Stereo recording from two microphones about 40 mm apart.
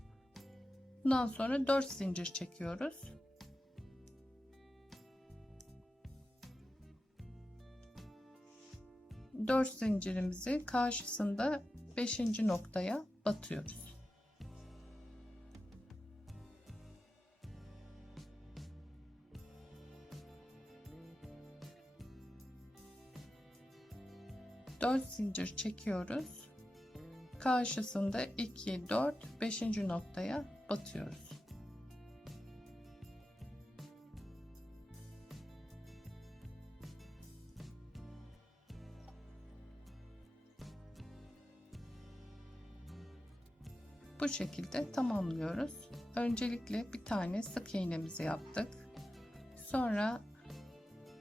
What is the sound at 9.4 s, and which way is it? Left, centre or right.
A woman's voice, left.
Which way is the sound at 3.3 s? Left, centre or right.
Centre.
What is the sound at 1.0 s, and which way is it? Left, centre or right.
A woman's voice, left.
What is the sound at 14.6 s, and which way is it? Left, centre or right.
Music, centre.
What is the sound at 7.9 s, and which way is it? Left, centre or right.
Music, centre.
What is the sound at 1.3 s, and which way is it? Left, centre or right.
A woman's voice, left.